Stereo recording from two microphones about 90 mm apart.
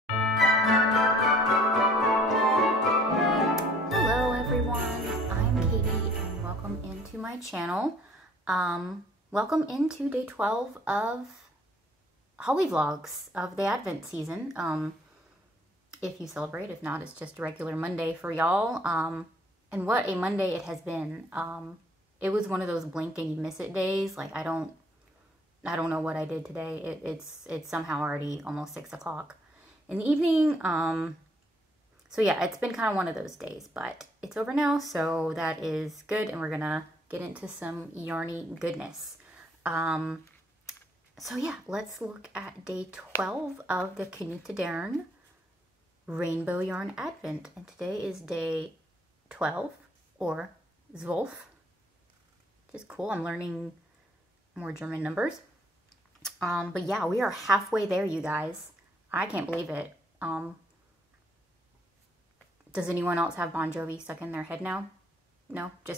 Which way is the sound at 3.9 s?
5° right (ahead or behind).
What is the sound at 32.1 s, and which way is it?
A woman's voice, 5° right (ahead or behind).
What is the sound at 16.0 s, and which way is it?
A woman's voice, 10° right (ahead or behind).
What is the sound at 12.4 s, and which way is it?
A woman's voice, 10° right (ahead or behind).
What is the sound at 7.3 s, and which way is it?
A woman's voice, 5° right (ahead or behind).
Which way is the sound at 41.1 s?
5° right (ahead or behind).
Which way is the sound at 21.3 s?
20° right (ahead or behind).